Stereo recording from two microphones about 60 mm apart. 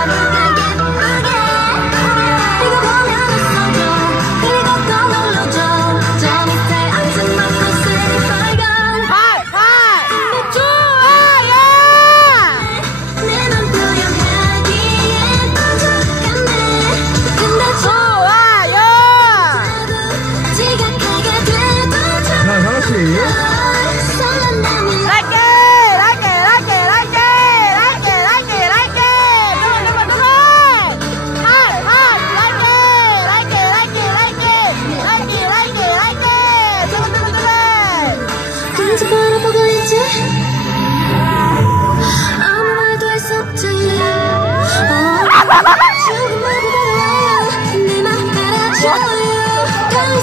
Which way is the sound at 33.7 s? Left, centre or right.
Left.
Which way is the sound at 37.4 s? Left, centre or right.
Left.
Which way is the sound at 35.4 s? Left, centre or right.
Left.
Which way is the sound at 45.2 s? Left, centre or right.
Left.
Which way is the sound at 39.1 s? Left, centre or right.
Centre.